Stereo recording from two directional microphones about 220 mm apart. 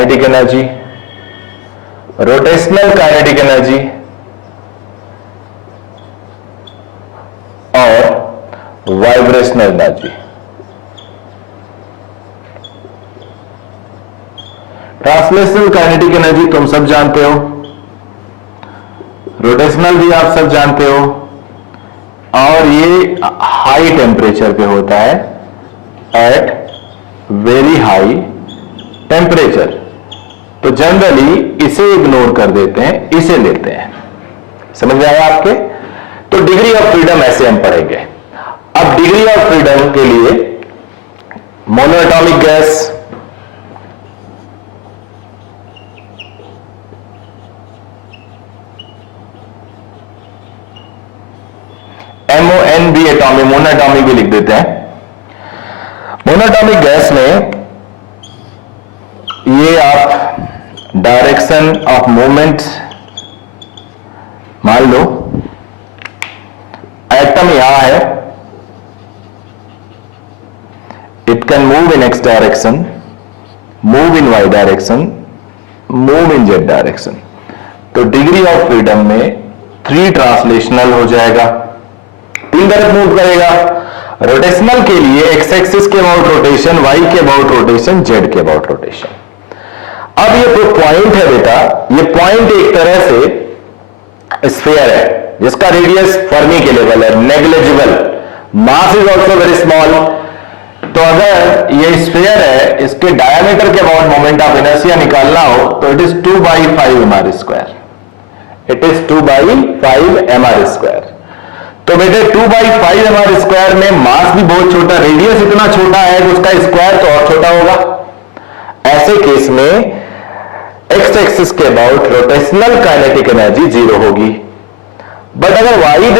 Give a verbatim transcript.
kinetic energy, rotational kinetic energy और vibrational energy. Translational kinetic energy तुम सब जानते हो, रोटेशनल भी आप सब जानते हो, और ये हाई टेम्परेचर पे होता है, एट वेरी हाई टेम्परेचर. तो जनरली इसे इग्नोर कर देते हैं, इसे लेते हैं. समझ में आया आपके? तो डिग्री ऑफ फ्रीडम ऐसे हम पढ़ेंगे. अब डिग्री ऑफ फ्रीडम के लिए मोनोएटॉमिक गैस, एमओएन भी एटॉमिक, मोनोएटॉमिक भी लिख देते हैं. मोनोएटॉमिक गैस में ये आप डायरेक्शन ऑफ मूवमेंट मान लो, एटम यहां है, it can move in x direction, move in Y direction, move in Z direction. तो डिग्री ऑफ फ्रीडम में थ्री ट्रांसलेशनल हो जाएगा, तीन तरफ मूव करेगा. रोटेशनल के लिए एक्स एक्सिस के अबाउट रोटेशन, वाई के अबाउट रोटेशन, जेड के अबाउट रोटेशन. अब ये जो पॉइंट है बेटा, ये पॉइंट एक तरह से स्फीयर है जिसका रेडियस फर्मी के लेवल है, negligible, mass is also very small. तो अगर ये स्फीयर है, इसके डायमीटर के अबाउट मोमेंट ऑफ इनर्शिया निकालना हो तो it is two by five M R square. It is two by five M R square. तो बेटे two by five M R square में मास भी बहुत छोटा, रेडियस इतना छोटा है कि उसका स्क्वायर तो और छोटा होगा. ऐसे केस में एक्स एक्सिस के about rotational kinetic energy zero होगी. बट अगर वाई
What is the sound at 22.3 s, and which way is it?
A man's voice, 15° left (ahead or behind).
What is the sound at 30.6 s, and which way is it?
A man's voice, 15° left (ahead or behind).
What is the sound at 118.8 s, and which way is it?
A man's voice, 15° left (ahead or behind).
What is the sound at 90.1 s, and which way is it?
A man's voice, 15° left (ahead or behind).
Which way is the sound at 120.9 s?
15° left (ahead or behind).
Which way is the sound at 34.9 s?
15° left (ahead or behind).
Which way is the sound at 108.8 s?
20° left (ahead or behind).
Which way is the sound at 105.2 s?
20° left (ahead or behind).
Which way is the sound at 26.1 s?
15° left (ahead or behind).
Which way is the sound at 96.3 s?
20° left (ahead or behind).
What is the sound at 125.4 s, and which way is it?
A man's voice, 15° left (ahead or behind).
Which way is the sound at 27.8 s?
20° left (ahead or behind).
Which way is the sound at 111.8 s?
15° left (ahead or behind).